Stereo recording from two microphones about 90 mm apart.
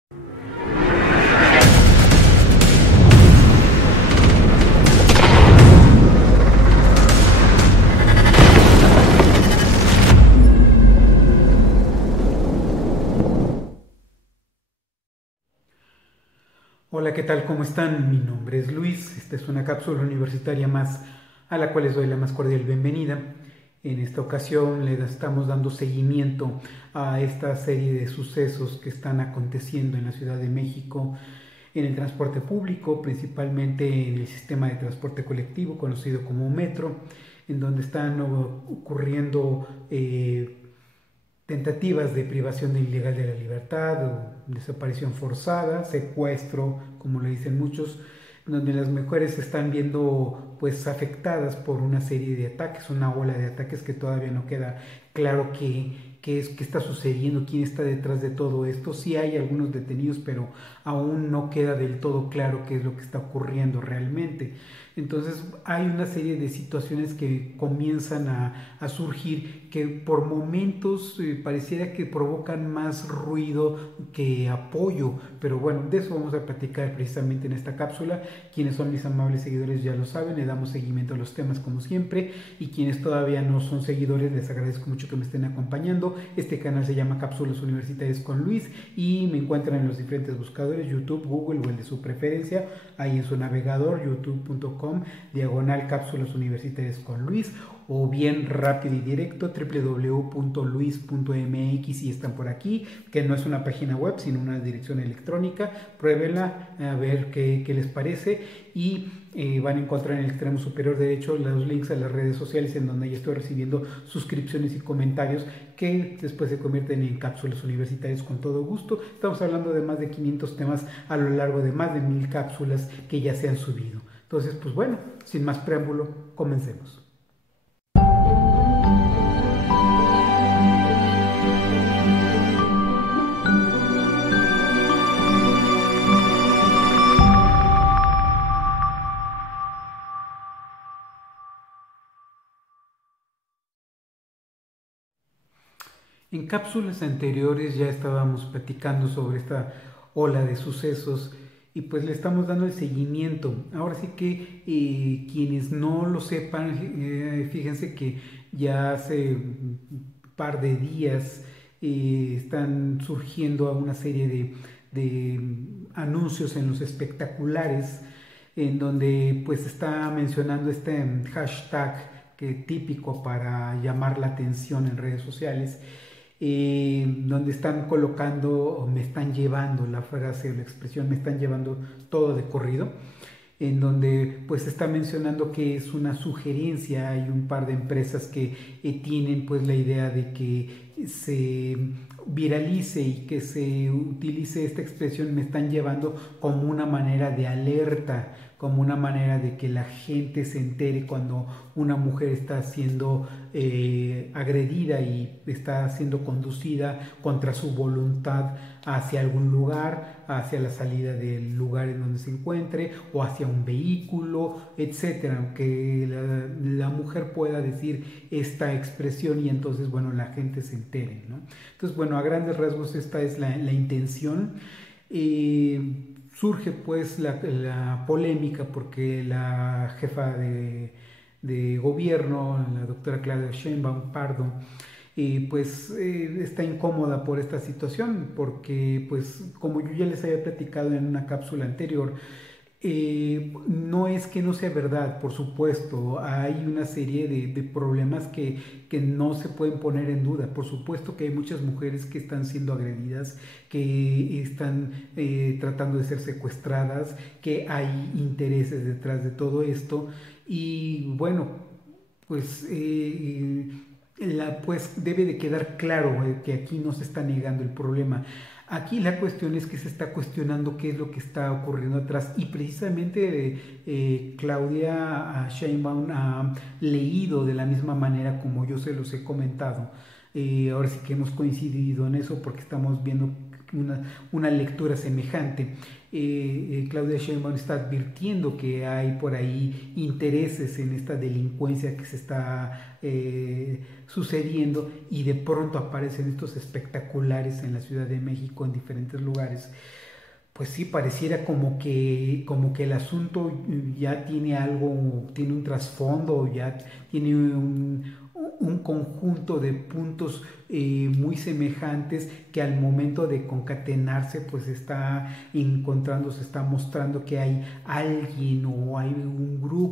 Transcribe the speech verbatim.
Hola, ¿qué tal? ¿Cómo están? Mi nombre es Luis. Esta es una cápsula universitaria más a la cual les doy la más cordial bienvenida. En esta ocasión le estamos dando seguimiento a esta serie de sucesos que están aconteciendo en la Ciudad de México en el transporte público, principalmente en el sistema de transporte colectivo conocido como metro, en donde están ocurriendo eh, tentativas de privación ilegal de la libertad, o desaparición forzada, secuestro, como le dicen muchos, donde las mujeres se están viendo pues afectadas por una serie de ataques, una ola de ataques que todavía no queda claro qué, qué, es, qué está sucediendo, quién está detrás de todo esto. Sí hay algunos detenidos, pero aún no queda del todo claro qué es lo que está ocurriendo realmente. Entonces hay una serie de situaciones que comienzan a, a surgir que por momentos eh, pareciera que provocan más ruido que apoyo, pero bueno, de eso vamos a platicar precisamente en esta cápsula. Quienes son mis amables seguidores ya lo saben, le damos seguimiento a los temas como siempre, y quienes todavía no son seguidores les agradezco mucho que me estén acompañando. Este canal se llama Cápsulas Universitarias con Luis y me encuentran en los diferentes buscadores, YouTube, Google o el de su preferencia, ahí en su navegador, youtube punto com diagonal cápsulas universitarias con Luis, o bien rápido y directo doble u doble u doble u punto luis punto m x si están por aquí, que no es una página web sino una dirección electrónica. Pruébenla a ver qué, qué les parece, y eh, van a encontrar en el extremo superior derecho los links a las redes sociales en donde ya estoy recibiendo suscripciones y comentarios que después se convierten en cápsulas universitarias con todo gusto. Estamos hablando de más de quinientos temas a lo largo de más de mil cápsulas que ya se han subido. Entonces, pues bueno, sin más preámbulo, comencemos. En cápsulas anteriores ya estábamos platicando sobre esta ola de sucesos y pues le estamos dando el seguimiento. Ahora sí que eh, quienes no lo sepan, eh, fíjense que ya hace un par de días eh, están surgiendo una serie de, de anuncios en los espectaculares en donde pues está mencionando este hashtag que típico para llamar la atención en redes sociales, eh, donde están colocando o me están llevando, la frase o la expresión me están llevando todo de corrido, en donde pues está mencionando que es una sugerencia. Hay un par de empresas que eh, tienen pues la idea de que se viralice y que se utilice esta expresión me están llevando como una manera de alerta, como una manera de que la gente se entere cuando una mujer está siendo eh, agredida y está siendo conducida contra su voluntad hacia algún lugar, hacia la salida del lugar en donde se encuentre o hacia un vehículo, etcétera, que la, la mujer pueda decir esta expresión y entonces, bueno, la gente se entere, ¿no? Entonces, bueno, a grandes rasgos esta es la, la intención. Eh, Surge pues la, la polémica porque la jefa de, de gobierno, la doctora Claudia Sheinbaum Pardo, eh, pues eh, está incómoda por esta situación porque, pues, como yo ya les había platicado en una cápsula anterior, eh, no es que no sea verdad, por supuesto, hay una serie de, de problemas que, que no se pueden poner en duda. Por supuesto que hay muchas mujeres que están siendo agredidas, que están eh, tratando de ser secuestradas, que hay intereses detrás de todo esto y bueno, pues... Eh, La, pues debe de quedar claro eh, que aquí no se está negando el problema. Aquí la cuestión es que se está cuestionando qué es lo que está ocurriendo atrás y precisamente eh, Claudia Sheinbaum ha leído de la misma manera como yo se los he comentado. Eh, ahora sí que hemos coincidido en eso porque estamos viendo una, una lectura semejante. Eh, eh, Claudia Sheinbaum está advirtiendo que hay por ahí intereses en esta delincuencia que se está eh, sucediendo y de pronto aparecen estos espectaculares en la Ciudad de México en diferentes lugares. Pues sí, pareciera como que, como que el asunto ya tiene algo, tiene un trasfondo, ya tiene un, un conjunto de puntos eh, muy semejantes que al momento de concatenarse pues está encontrando, se está mostrando que hay alguien o hay un grupo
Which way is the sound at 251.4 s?
15° left (ahead or behind).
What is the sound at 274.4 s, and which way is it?
A man's voice, 15° left (ahead or behind).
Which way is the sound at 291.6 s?
15° left (ahead or behind).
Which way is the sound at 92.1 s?
15° left (ahead or behind).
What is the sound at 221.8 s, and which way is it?
Speech, 10° left (ahead or behind).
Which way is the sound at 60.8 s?
10° left (ahead or behind).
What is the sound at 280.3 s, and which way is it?
A man's voice, 10° left (ahead or behind).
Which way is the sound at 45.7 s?
20° left (ahead or behind).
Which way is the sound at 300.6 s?
15° left (ahead or behind).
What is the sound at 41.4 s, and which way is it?
Speech, 15° left (ahead or behind).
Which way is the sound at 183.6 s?
10° left (ahead or behind).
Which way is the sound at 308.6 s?
5° left (ahead or behind).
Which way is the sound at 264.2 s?
10° left (ahead or behind).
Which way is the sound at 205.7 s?
15° left (ahead or behind).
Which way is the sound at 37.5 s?
15° left (ahead or behind).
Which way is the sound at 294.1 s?
10° left (ahead or behind).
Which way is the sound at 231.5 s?
15° left (ahead or behind).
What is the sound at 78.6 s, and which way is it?
A man's voice, 15° left (ahead or behind).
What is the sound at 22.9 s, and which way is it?
Speech, 10° left (ahead or behind).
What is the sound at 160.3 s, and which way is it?
Mantra, 10° left (ahead or behind).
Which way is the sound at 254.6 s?
10° left (ahead or behind).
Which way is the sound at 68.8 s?
10° left (ahead or behind).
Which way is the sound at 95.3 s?
15° left (ahead or behind).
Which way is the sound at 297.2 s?
10° left (ahead or behind).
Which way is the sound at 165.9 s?
10° left (ahead or behind).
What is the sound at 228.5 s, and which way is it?
A man's voice, 10° left (ahead or behind).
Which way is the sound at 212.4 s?
10° left (ahead or behind).